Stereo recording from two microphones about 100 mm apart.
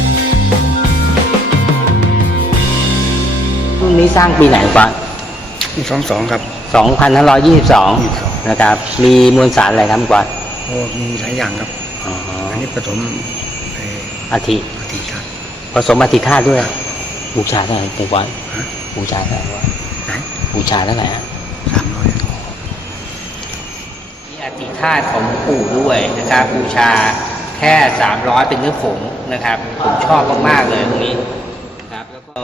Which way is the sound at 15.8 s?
5° left (ahead or behind).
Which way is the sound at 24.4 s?
5° left (ahead or behind).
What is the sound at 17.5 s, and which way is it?
Speech, 50° left (ahead or behind).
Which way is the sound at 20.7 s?
45° left (ahead or behind).